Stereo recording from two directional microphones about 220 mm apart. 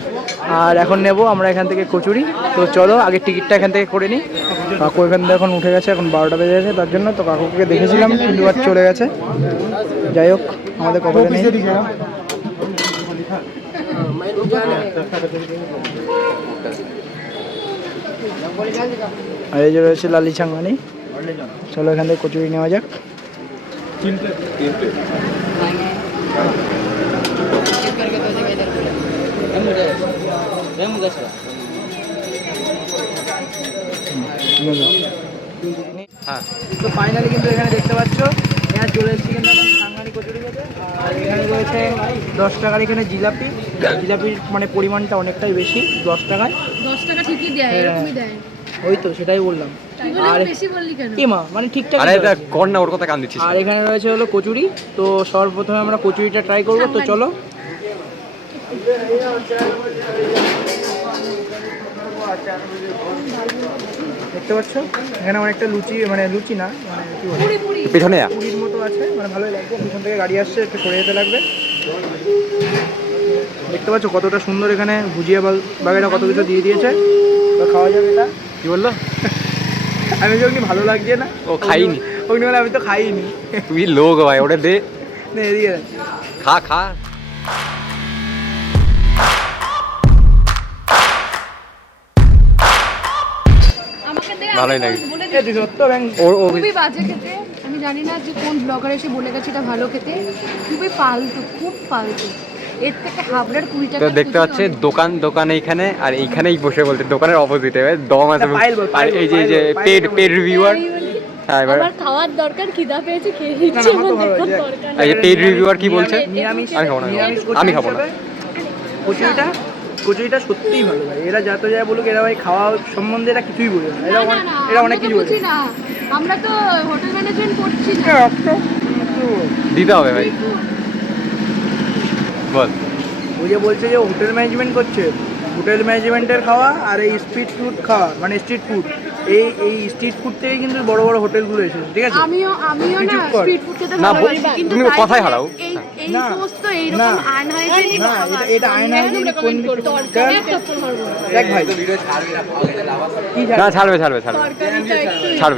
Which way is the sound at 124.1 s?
30° right (ahead or behind).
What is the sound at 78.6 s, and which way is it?
Speech, 5° right (ahead or behind).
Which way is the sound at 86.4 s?
5° left (ahead or behind).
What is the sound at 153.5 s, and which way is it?
Speech, 10° right (ahead or behind).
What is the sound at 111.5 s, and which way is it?
A woman's voice, 15° right (ahead or behind).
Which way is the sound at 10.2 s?
5° right (ahead or behind).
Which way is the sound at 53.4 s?
25° right (ahead or behind).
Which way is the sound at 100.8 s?
15° right (ahead or behind).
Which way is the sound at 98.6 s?
15° right (ahead or behind).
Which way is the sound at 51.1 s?
25° right (ahead or behind).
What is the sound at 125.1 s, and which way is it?
Speech, 15° right (ahead or behind).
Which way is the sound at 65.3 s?
10° right (ahead or behind).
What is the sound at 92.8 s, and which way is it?
A capella, centre (ahead or behind).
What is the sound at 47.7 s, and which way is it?
Speech, 25° right (ahead or behind).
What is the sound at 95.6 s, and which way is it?
Speech, 10° left (ahead or behind).